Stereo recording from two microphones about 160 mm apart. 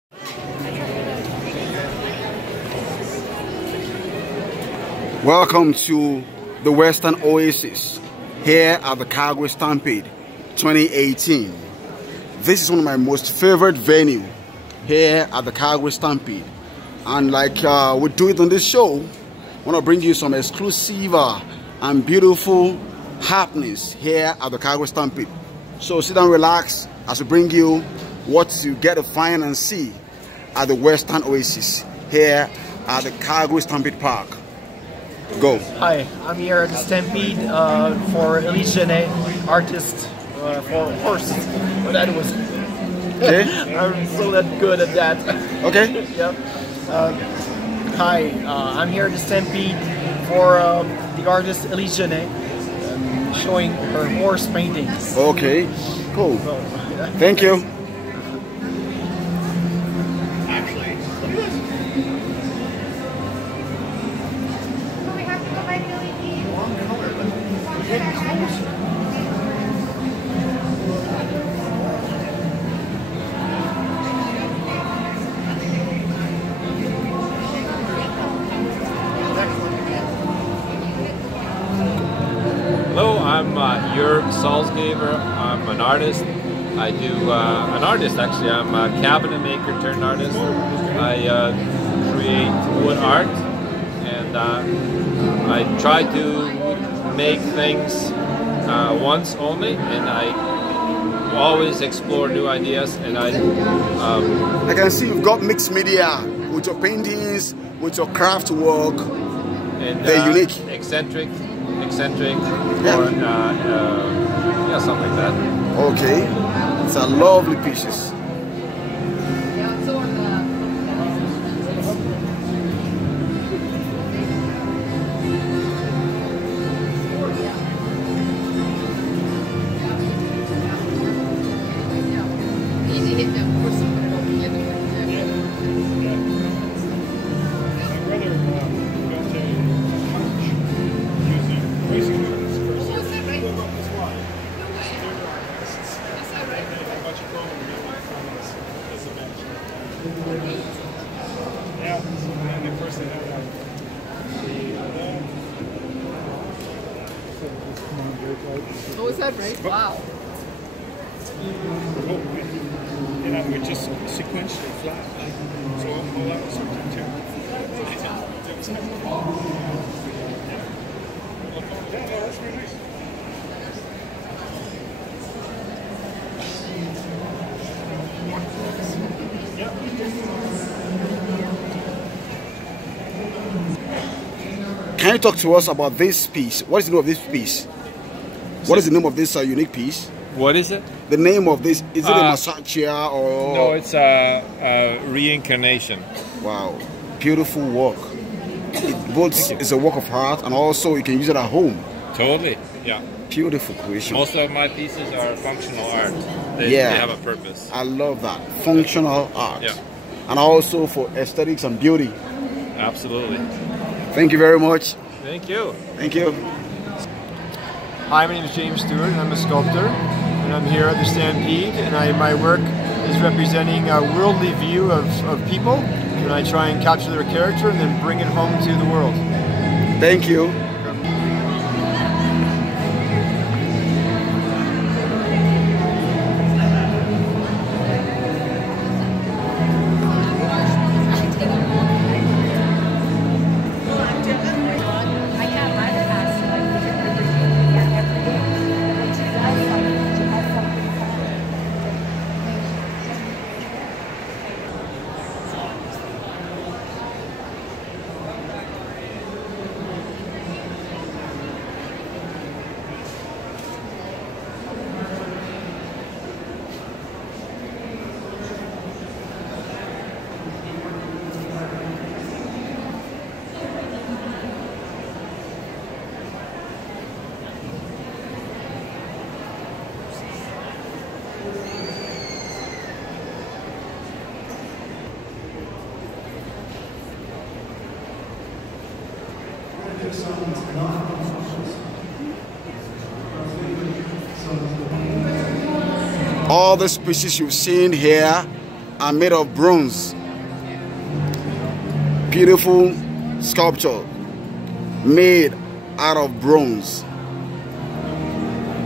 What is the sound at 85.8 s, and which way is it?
Speech, 10° left (ahead or behind).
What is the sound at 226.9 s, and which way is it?
Speech, 30° left (ahead or behind).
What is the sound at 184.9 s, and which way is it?
A man's voice, 5° left (ahead or behind).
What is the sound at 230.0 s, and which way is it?
Speech, 5° left (ahead or behind).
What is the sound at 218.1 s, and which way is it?
Speech, 5° left (ahead or behind).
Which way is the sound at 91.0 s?
5° left (ahead or behind).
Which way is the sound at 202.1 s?
65° left (ahead or behind).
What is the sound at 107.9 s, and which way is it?
A man's voice, 25° left (ahead or behind).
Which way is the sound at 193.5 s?
85° left.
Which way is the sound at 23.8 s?
30° left (ahead or behind).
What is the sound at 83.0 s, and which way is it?
Music, 10° left (ahead or behind).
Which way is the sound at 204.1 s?
75° left (ahead or behind).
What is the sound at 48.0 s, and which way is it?
Speech, centre (ahead or behind).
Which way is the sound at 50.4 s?
5° left (ahead or behind).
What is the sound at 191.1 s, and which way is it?
Speech, 5° right (ahead or behind).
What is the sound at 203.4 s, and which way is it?
Speech, centre (ahead or behind).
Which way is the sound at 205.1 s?
90° left.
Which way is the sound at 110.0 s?
30° left (ahead or behind).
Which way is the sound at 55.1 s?
10° left (ahead or behind).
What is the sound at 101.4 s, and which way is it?
A man's voice, 5° left (ahead or behind).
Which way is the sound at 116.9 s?
10° left (ahead or behind).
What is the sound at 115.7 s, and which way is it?
A man's voice, 20° left (ahead or behind).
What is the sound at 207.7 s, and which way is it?
Speech, 5° left (ahead or behind).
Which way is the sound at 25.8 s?
40° left (ahead or behind).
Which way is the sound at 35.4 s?
5° left (ahead or behind).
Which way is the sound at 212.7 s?
60° left (ahead or behind).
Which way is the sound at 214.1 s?
5° left (ahead or behind).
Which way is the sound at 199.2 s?
Centre (ahead or behind).